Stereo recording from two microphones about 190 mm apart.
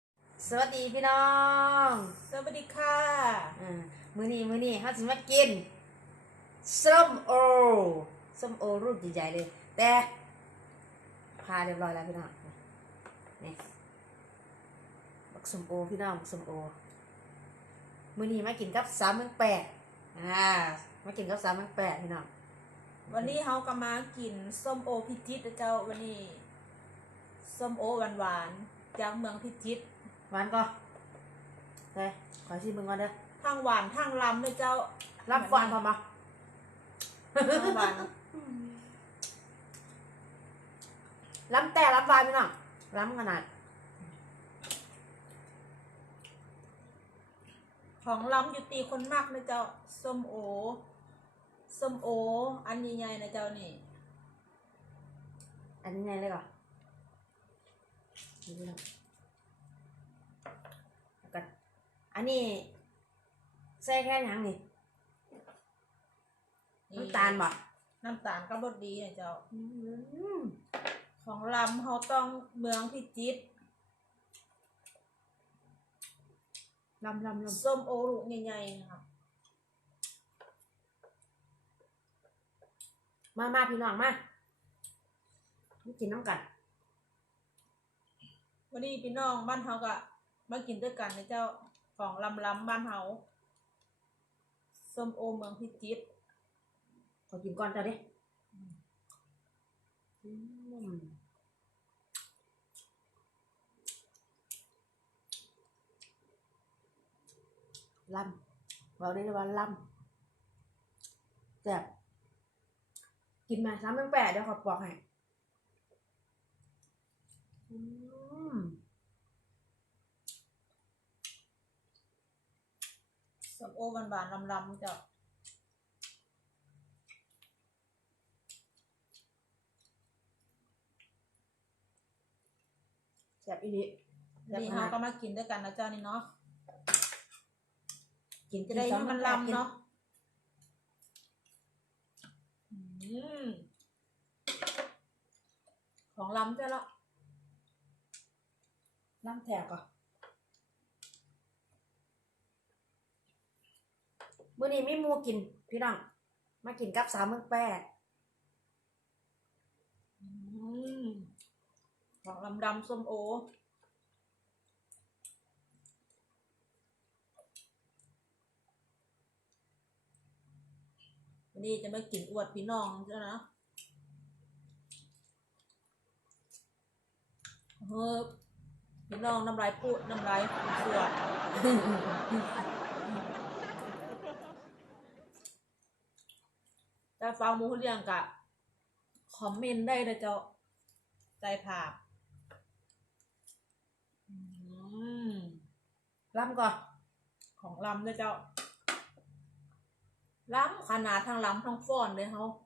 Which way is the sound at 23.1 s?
10° left (ahead or behind).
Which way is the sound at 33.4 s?
10° left (ahead or behind).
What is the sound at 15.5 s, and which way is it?
A woman's voice, 10° right (ahead or behind).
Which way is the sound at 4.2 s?
15° right (ahead or behind).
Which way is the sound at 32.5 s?
5° right (ahead or behind).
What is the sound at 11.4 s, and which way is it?
A woman's voice, 15° right (ahead or behind).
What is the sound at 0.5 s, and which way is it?
A woman's voice, 15° right (ahead or behind).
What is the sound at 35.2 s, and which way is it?
A woman's voice, 15° right (ahead or behind).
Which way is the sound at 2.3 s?
10° left (ahead or behind).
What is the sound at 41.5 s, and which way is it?
A woman's voice, 15° right (ahead or behind).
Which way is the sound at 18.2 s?
15° right (ahead or behind).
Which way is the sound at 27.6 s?
10° left (ahead or behind).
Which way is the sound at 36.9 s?
10° right (ahead or behind).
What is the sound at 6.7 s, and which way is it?
A woman's voice, 20° right (ahead or behind).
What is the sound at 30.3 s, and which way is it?
A woman's voice, 10° right (ahead or behind).